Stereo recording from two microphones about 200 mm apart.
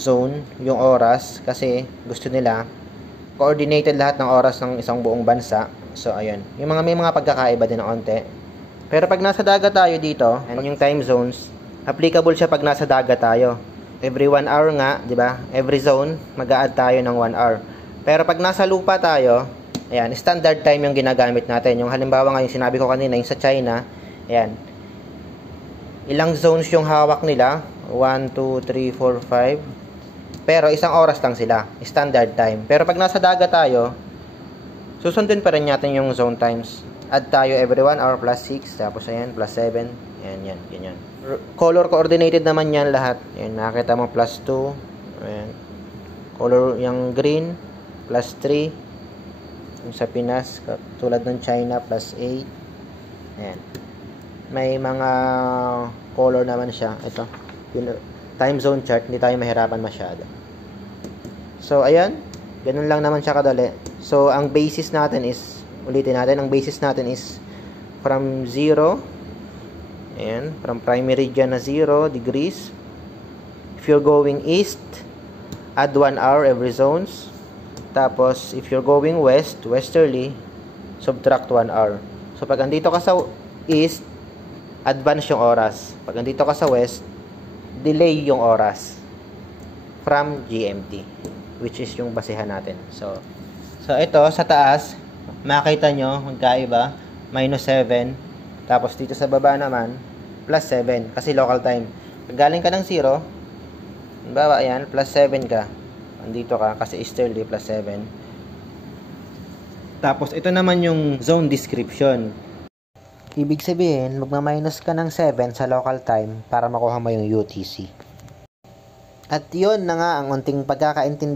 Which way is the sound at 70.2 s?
5° left (ahead or behind).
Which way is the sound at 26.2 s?
5° left (ahead or behind).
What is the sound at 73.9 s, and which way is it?
A man's voice, 10° left (ahead or behind).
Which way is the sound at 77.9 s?
15° left (ahead or behind).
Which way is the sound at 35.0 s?
Centre (ahead or behind).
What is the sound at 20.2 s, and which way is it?
A man's voice, 5° left (ahead or behind).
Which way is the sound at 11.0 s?
10° left (ahead or behind).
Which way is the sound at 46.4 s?
5° left (ahead or behind).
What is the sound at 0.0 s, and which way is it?
A man's voice, centre (ahead or behind).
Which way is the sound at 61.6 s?
15° left (ahead or behind).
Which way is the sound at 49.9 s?
10° left (ahead or behind).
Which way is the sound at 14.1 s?
5° left (ahead or behind).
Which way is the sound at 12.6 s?
10° left (ahead or behind).